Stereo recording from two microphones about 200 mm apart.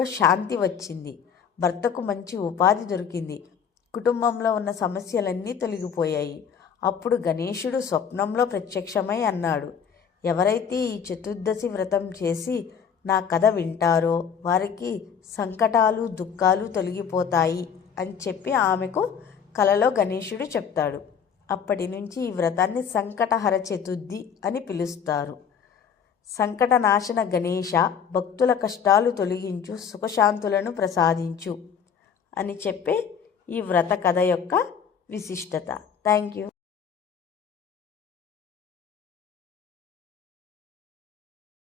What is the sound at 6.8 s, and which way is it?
A woman's voice, 15° left (ahead or behind).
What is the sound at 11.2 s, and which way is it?
A woman's voice, 15° left (ahead or behind).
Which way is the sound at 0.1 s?
15° left (ahead or behind).